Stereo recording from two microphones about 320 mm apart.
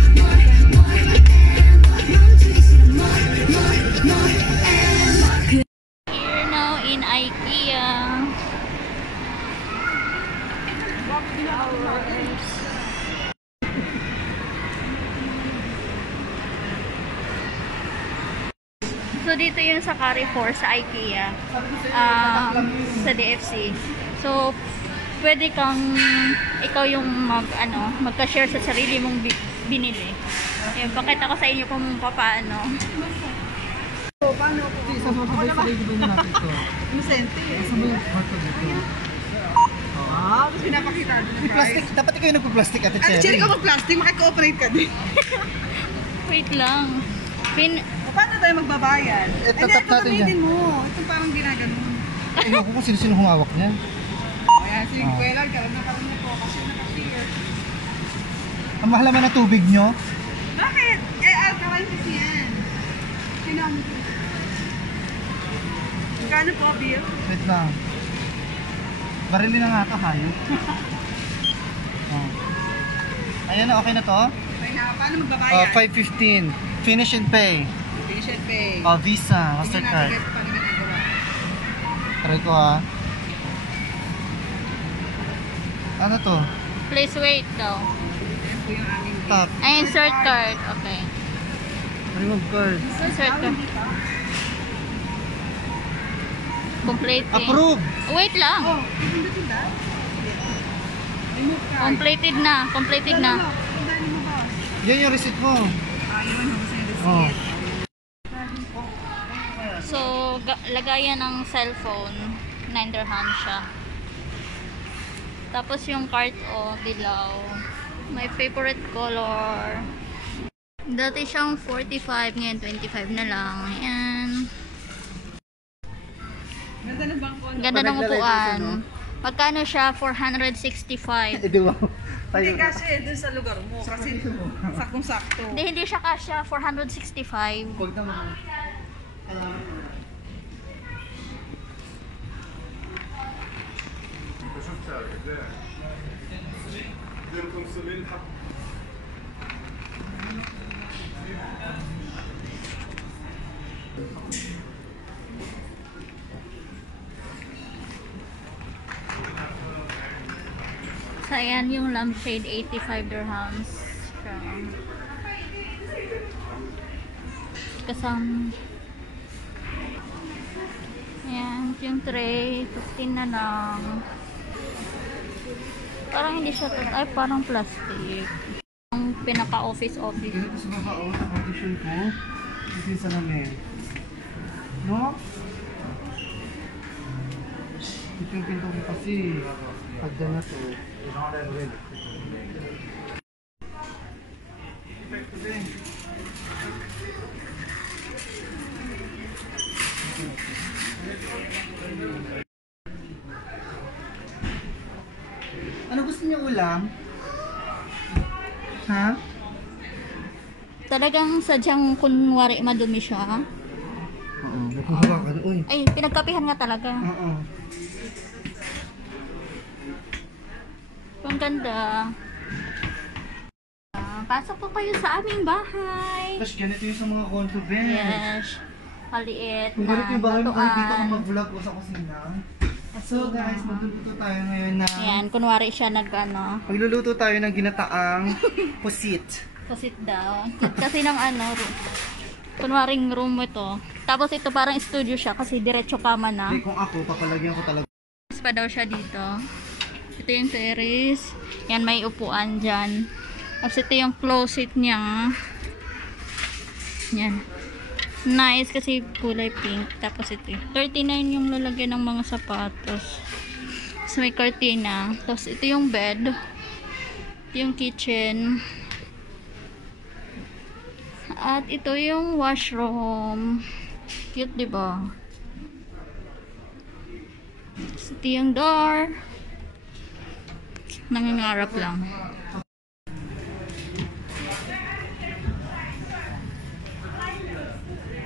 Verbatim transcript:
Here now in IKEA. So dito yun sa Carrefour sa IKEA, um, sa D F C. So pwede kang ikaw yung mag ano, magka-share sa sarili mong binili. Eh, pakita ko sa inyo kung paano. So paano ko isa mo sa sarili mo natin ito. Innocent. Isa mo yung photo dito. Ah, tapos pinapakita din ng plastic. Dapat ikaw yung nagpo-plastic at Cherry. At Cherry ko mag-plastic, makikooperate ka din. Wait lang. Pin paano tayo magbabayad? Eh, tatap natin dyan. Mo. Ito parang ginaganon. Eh, ako kung sino-sino humawak niya. O yan, sige, kwelan ka lang nakaroon niyo po kasi nakapir. Ang mahal naman na tubig nyo? Bakit? Eh, alkaline kasi yan. Sinam. Kano po, Bill? Wait lang. Barili na nga ito, hayo. Oh. Ayan na, okay na to? Okay na, paano magbabayad? Uh, five fifteen. Finish and pay. Finish and pay. Oh, Visa, Mastercard. Try ko ha. Ano to? Please wait daw. Ayan po yung aming tap. Ay, insert card. Okay. Remove card. Insert card. Complete. Approve. Wait lang. Oh, completed na. Completed na. Yan yung receipt mo. Oh. So, lagayan ng cellphone, nine dirham siya. Tapos yung card, oh, dilaw. My favorite color. Dati siyang forty-five, ngayon twenty-five na lang. Ayan. Ganda ng bangko. Ganda ng upuan. Magkano siya? four hundred sixty-five. Hindi kasi dun sa lugar mo. Kasi saktong-sakto. Hindi, hindi siya kasya. four hundred sixty-five. Huwag naman. So, ayan yung lampshade, eighty-five dirhams. Kasam. Ayan, yung tray, fifteen na lang. Parang hindi siya, ay parang plastic. Ang pinaka-office-office. Ito sa baba, oh, sa partition ko. Ito sa namin. No? Ito yung pinto ko kasi. Pagda na to. Ano gusto niyo ulam? Ha? Talagang sadyang kunwari madumi siya. Oo, naghahawakan. Uy. Ay, pinagkapihan nga talaga. Oo. Ang ganda. Uh, pasok po kayo sa aming bahay. Tapos ganito yung sa mga condo bed. Yes. Maliit na ganito yung bahay mo, kahit dito ka mag-vlog ko sa kusina. So guys, magluluto tayo ngayon na... Ayan, kunwari siya nag ano. Magluluto tayo ng ginataang pusit. Pusit daw. Kasi ng ano, kunwaring room mo ito. Tapos ito parang studio siya kasi diretso kama na. Hindi, kung ako, papalagyan ko talaga. Mas pa daw siya dito. Ito yung terrace. Yan, may upuan dyan. Tapos ito yung closet niya. Yan. Nice kasi kulay pink. Tapos ito. thirty-nine yung lalagyan ng mga sapatos. Tapos may cortina. Tapos ito yung bed. Ito yung kitchen. At ito yung washroom. Cute, diba? Tapos ito yung door. Nangangarap lang.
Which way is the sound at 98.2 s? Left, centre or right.
Centre.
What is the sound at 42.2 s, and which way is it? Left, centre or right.
Speech, right.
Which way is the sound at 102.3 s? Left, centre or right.
Centre.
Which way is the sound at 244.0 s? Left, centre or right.
Centre.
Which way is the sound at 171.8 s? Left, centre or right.
Centre.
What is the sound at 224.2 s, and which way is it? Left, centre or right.
A man's voice, centre.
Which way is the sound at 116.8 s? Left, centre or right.
Centre.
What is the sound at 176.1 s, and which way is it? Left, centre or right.
A woman's voice, centre.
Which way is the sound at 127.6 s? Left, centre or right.
Centre.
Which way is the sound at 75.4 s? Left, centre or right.
Right.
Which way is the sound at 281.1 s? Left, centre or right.
Centre.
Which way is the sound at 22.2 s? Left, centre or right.
Centre.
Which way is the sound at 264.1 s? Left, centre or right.
Centre.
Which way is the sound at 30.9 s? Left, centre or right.
Centre.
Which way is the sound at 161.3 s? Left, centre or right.
Centre.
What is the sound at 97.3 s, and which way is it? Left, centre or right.
Speech, right.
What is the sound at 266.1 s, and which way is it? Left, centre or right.
A woman's voice, centre.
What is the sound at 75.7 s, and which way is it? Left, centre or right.
Speech, centre.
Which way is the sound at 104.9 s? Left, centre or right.
Right.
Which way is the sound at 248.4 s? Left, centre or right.
Centre.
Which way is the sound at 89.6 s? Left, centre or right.
Centre.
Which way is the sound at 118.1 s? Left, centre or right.
Centre.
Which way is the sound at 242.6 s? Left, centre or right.
Centre.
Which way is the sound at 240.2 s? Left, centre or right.
Right.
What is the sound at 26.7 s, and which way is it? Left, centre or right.
A woman's voice, centre.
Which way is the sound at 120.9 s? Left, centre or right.
Centre.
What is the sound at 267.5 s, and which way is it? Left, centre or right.
A woman's voice, centre.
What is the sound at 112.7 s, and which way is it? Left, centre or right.
A woman's voice, centre.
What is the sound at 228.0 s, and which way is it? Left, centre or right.
A man's voice, centre.